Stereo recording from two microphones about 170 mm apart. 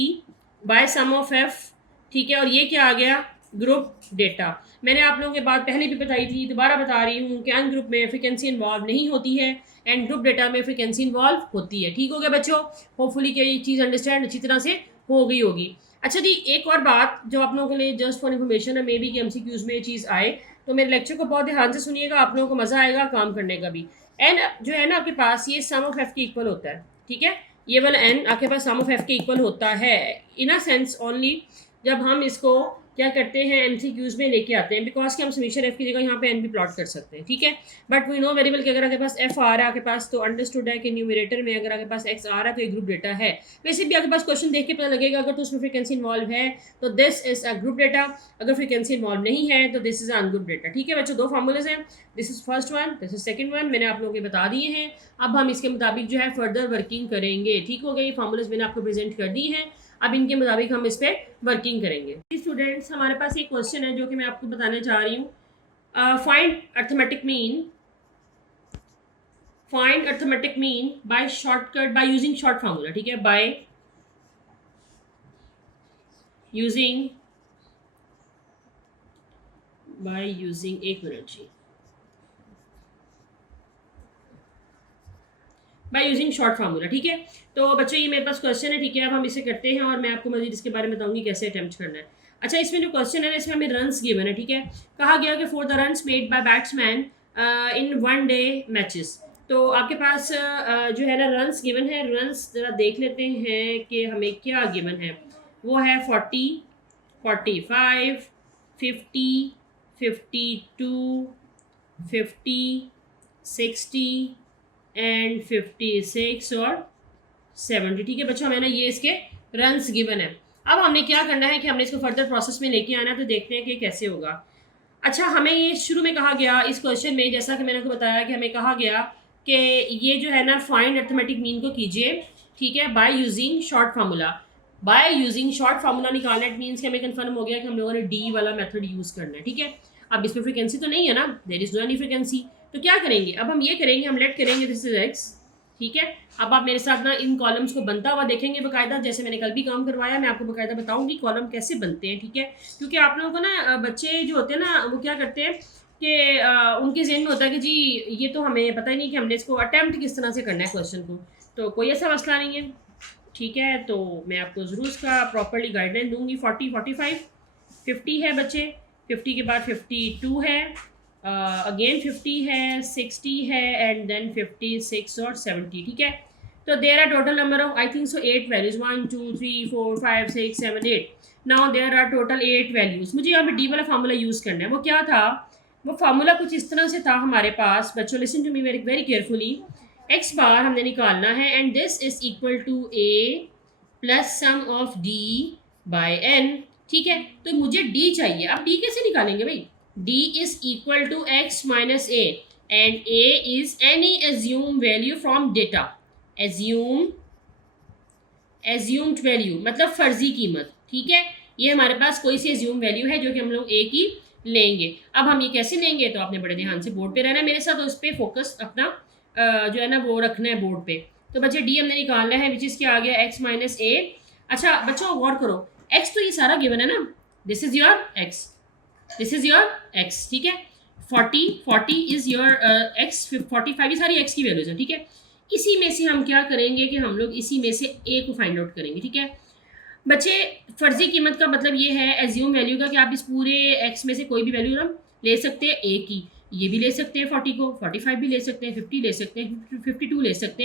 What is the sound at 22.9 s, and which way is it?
A woman's voice, 65° left (ahead or behind).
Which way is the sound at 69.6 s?
70° left (ahead or behind).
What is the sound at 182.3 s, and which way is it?
A woman's voice, 65° left (ahead or behind).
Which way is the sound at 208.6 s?
65° left (ahead or behind).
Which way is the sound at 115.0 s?
75° left (ahead or behind).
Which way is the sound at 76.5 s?
75° left (ahead or behind).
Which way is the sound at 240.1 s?
70° left (ahead or behind).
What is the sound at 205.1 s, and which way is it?
Speech, 65° left (ahead or behind).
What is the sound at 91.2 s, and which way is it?
A woman's voice, 70° left (ahead or behind).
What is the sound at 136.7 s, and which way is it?
A woman's voice, 50° left (ahead or behind).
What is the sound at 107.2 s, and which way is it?
A woman's voice, 65° left (ahead or behind).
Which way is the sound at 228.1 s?
65° left (ahead or behind).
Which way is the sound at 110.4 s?
85° left.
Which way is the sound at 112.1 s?
75° left (ahead or behind).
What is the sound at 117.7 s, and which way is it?
A woman's voice, 75° left (ahead or behind).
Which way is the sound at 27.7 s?
55° left (ahead or behind).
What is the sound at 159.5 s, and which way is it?
Speech, 70° left (ahead or behind).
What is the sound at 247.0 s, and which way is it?
A woman's voice, 65° left (ahead or behind).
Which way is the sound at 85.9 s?
70° left (ahead or behind).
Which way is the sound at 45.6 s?
55° left (ahead or behind).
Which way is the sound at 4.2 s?
75° left (ahead or behind).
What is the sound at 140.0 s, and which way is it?
A woman's voice, 55° left (ahead or behind).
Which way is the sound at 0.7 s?
70° left (ahead or behind).